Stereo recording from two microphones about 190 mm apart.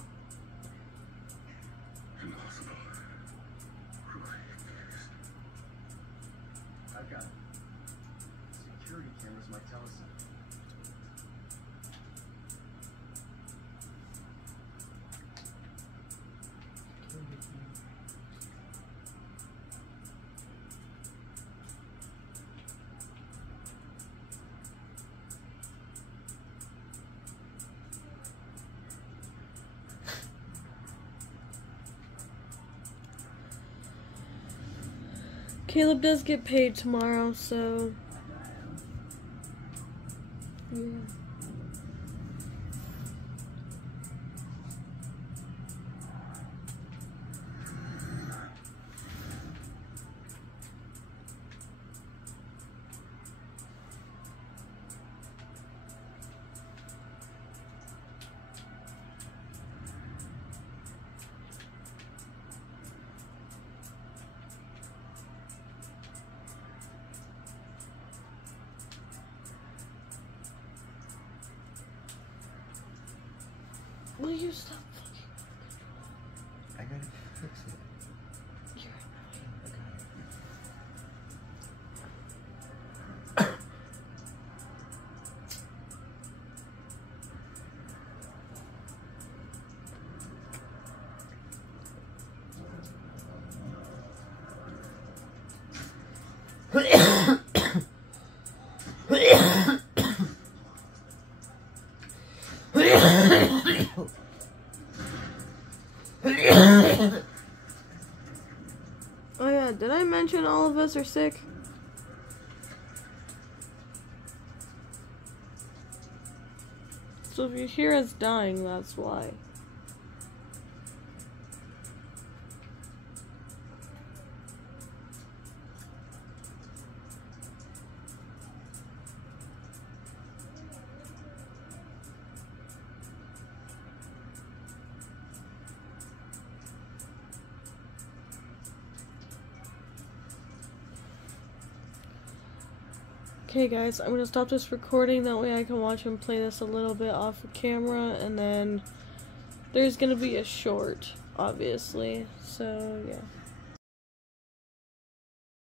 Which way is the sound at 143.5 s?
35° left (ahead or behind).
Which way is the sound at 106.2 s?
5° right (ahead or behind).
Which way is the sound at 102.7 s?
10° right (ahead or behind).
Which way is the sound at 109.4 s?
30° left (ahead or behind).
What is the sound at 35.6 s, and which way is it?
Speech, 30° left (ahead or behind).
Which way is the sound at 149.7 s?
35° left (ahead or behind).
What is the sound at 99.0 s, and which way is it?
Cough, 10° right (ahead or behind).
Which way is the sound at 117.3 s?
35° left (ahead or behind).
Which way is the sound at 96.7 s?
5° right (ahead or behind).